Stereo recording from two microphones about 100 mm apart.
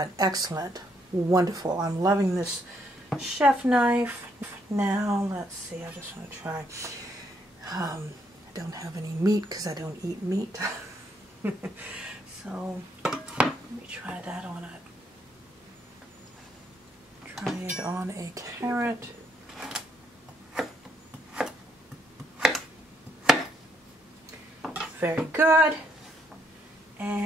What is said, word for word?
Excellent. Wonderful. I'm loving this chef knife. Now, let's see. I just want to try. Um, I don't have any meat because I don't eat meat. So, let me try that on a, try it on a carrot. Very good. And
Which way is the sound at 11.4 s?
20° right (ahead or behind).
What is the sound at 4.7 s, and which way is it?
Speech, 25° right (ahead or behind).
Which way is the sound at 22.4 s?
Centre (ahead or behind).